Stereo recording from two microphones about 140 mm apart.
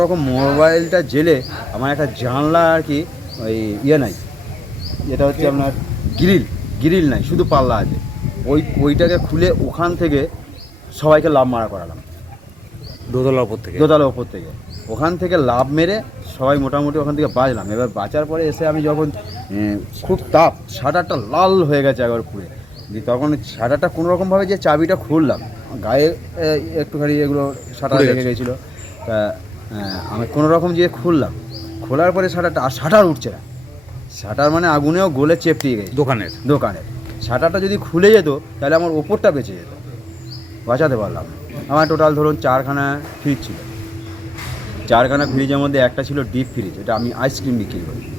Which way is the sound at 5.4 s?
45° right (ahead or behind).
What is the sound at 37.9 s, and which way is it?
Speech, 25° right (ahead or behind).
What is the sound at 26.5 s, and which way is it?
Speech, 45° right (ahead or behind).